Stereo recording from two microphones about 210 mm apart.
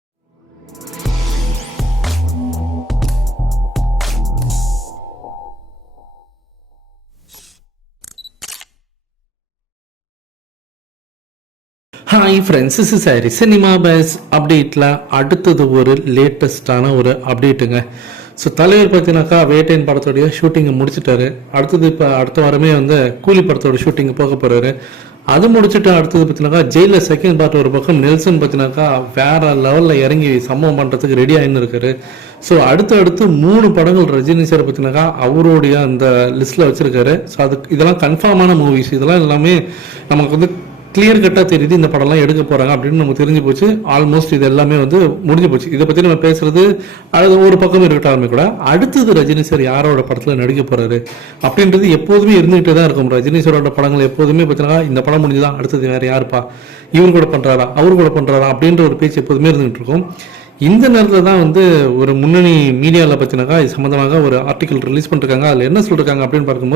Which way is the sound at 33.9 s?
50° right (ahead or behind).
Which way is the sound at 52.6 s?
50° right (ahead or behind).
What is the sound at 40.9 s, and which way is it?
A man's voice, 50° right (ahead or behind).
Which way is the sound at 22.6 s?
45° right (ahead or behind).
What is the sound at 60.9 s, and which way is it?
A man's voice, 50° right (ahead or behind).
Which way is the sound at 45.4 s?
50° right (ahead or behind).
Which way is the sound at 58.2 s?
50° right (ahead or behind).